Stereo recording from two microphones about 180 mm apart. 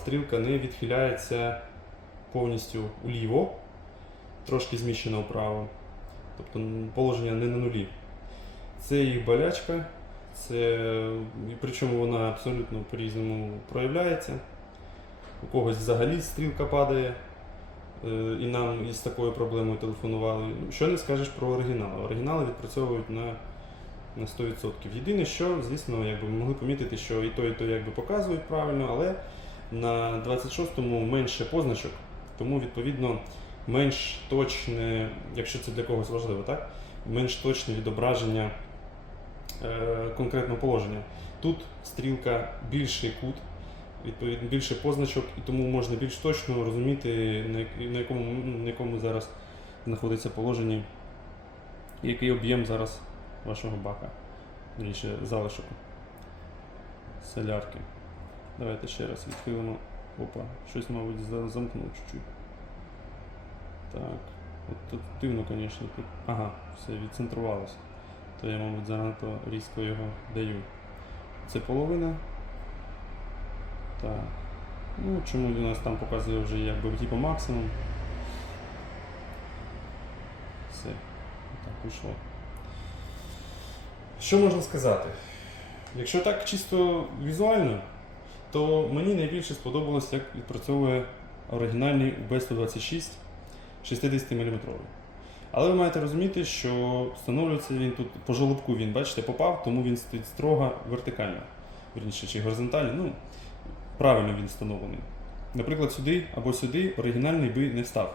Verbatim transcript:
Стрілка не відхиляється повністю уліво, трошки зміщена вправо. Тобто положення не на нулі. Це їх болячка, це, причому вона абсолютно по-різному проявляється. У когось взагалі стрілка падає, і нам із такою проблемою телефонували. Що не скажеш про оригінали? Оригінали відпрацьовують на, на сто відсотків. Єдине, що, звісно, якби ми могли помітити, що і то, і то якби показують правильно, але на двадцять шостому менше позначок, тому відповідно менш точне, якщо це для когось важливо, так? Менш точне відображення е, конкретного положення. Тут стрілка більший кут, відповідно більше позначок, і тому можна більш точно розуміти, на якому, на якому зараз знаходиться положення, який об'єм зараз вашого бака, більше залишок солярки. Давайте ще раз відхилимо. Опа, щось, мабуть, замкнув чуть-чуть. Так, от тут дивно, звісно, тут. Ага, все відцентрувалося. То я, мабуть, занадто різко його даю. Це половина. Так. Ну, чому у нас там показує вже якби типу максимум. Все. Так, пішло. Що можна сказати? Якщо так чисто візуально, то мені найбільше сподобалось, як відпрацьовує оригінальний У Б сто двадцять шість шістдесятиміліметровий. Але ви маєте розуміти, що встановлюється він тут по жолобку, він, бачите, попав, тому він стоїть строго вертикально, верніше, чи горизонтально, ну, правильно він встановлений. Наприклад, сюди або сюди оригінальний би не встав.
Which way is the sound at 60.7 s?
35° left (ahead or behind).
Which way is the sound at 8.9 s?
35° left (ahead or behind).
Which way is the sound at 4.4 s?
35° left (ahead or behind).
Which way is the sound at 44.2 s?
35° left (ahead or behind).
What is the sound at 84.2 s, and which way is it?
Speech, 40° left (ahead or behind).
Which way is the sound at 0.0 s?
35° left (ahead or behind).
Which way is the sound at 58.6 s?
35° left (ahead or behind).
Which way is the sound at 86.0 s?
45° left (ahead or behind).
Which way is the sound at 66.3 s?
30° left (ahead or behind).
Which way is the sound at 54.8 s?
35° left (ahead or behind).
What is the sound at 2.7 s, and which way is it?
Speech, 35° left (ahead or behind).